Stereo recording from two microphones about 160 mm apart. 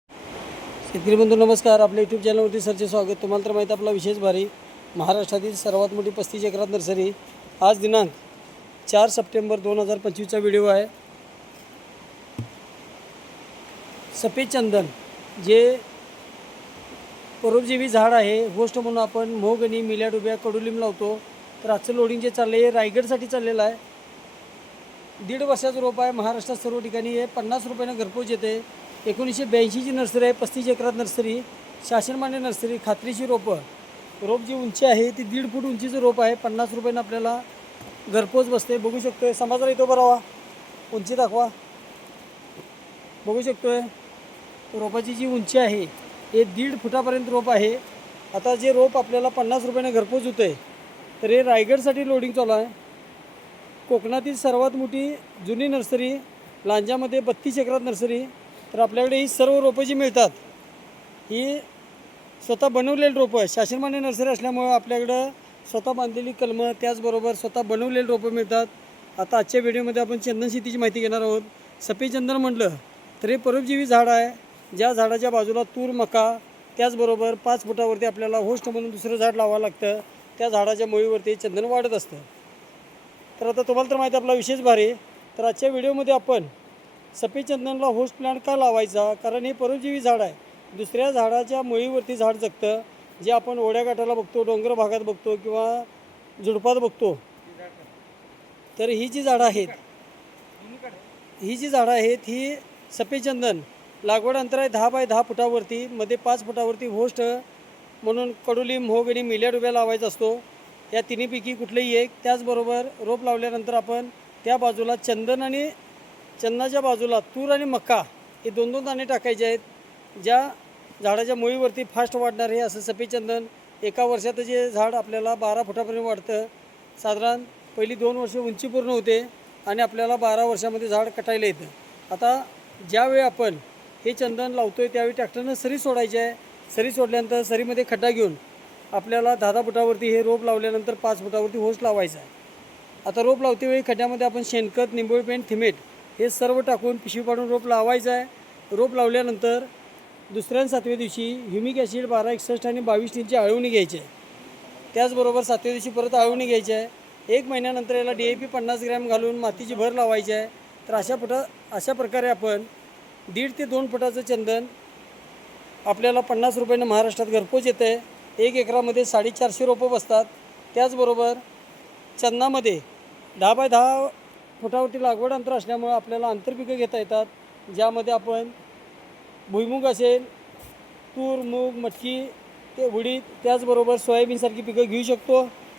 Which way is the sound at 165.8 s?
5° left (ahead or behind).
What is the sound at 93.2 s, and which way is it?
Speech, 5° right (ahead or behind).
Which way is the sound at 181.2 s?
5° right (ahead or behind).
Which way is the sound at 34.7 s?
30° left (ahead or behind).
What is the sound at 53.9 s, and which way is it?
Speech, 5° right (ahead or behind).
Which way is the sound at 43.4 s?
10° left (ahead or behind).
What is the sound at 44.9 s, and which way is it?
Speech, 5° left (ahead or behind).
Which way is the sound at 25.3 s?
Centre (ahead or behind).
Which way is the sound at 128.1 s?
15° left (ahead or behind).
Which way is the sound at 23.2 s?
5° left (ahead or behind).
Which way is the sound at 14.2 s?
Centre (ahead or behind).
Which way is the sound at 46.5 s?
5° left (ahead or behind).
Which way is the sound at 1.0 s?
5° left (ahead or behind).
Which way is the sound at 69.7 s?
5° left (ahead or behind).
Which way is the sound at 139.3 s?
10° left (ahead or behind).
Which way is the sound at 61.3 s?
15° left (ahead or behind).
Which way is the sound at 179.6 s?
5° right (ahead or behind).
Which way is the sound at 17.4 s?
Centre (ahead or behind).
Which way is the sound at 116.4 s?
5° left (ahead or behind).